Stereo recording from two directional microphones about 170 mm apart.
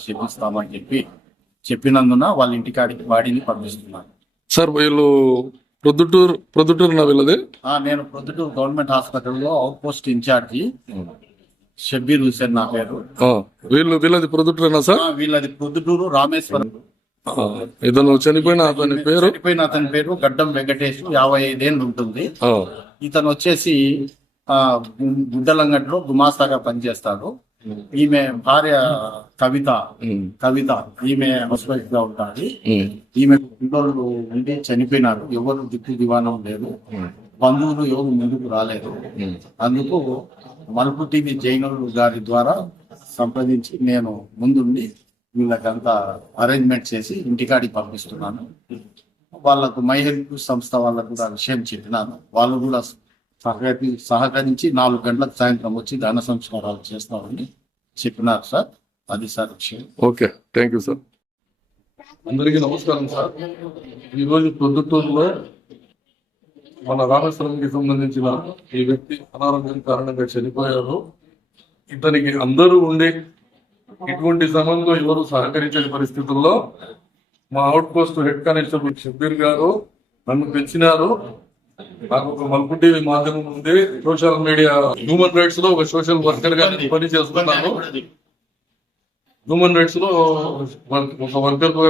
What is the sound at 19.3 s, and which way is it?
A man's voice, centre (ahead or behind).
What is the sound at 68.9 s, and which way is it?
A man's voice, 10° left (ahead or behind).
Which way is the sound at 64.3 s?
10° left (ahead or behind).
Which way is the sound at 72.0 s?
10° left (ahead or behind).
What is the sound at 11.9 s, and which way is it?
A man's voice, 5° left (ahead or behind).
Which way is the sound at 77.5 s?
5° left (ahead or behind).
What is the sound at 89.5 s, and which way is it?
A man's voice, 10° left (ahead or behind).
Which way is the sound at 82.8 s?
Centre (ahead or behind).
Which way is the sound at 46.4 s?
20° left (ahead or behind).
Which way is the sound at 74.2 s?
10° left (ahead or behind).